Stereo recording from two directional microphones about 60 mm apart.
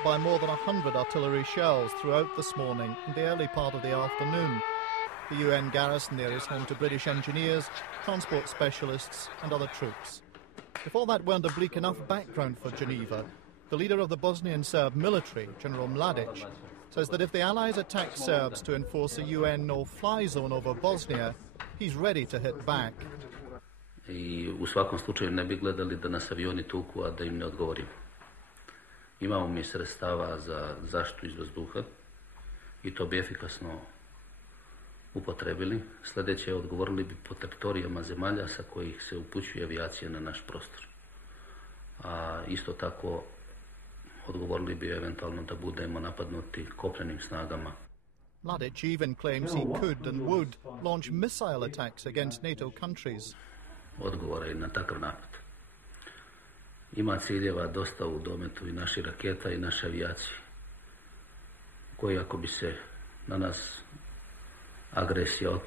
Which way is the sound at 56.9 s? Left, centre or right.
Left.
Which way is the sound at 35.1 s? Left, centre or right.
Left.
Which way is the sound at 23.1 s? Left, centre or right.
Left.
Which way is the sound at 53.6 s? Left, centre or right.
Left.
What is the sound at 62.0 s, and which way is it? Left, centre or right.
Speech, left.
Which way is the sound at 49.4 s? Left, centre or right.
Left.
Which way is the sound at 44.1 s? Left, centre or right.
Left.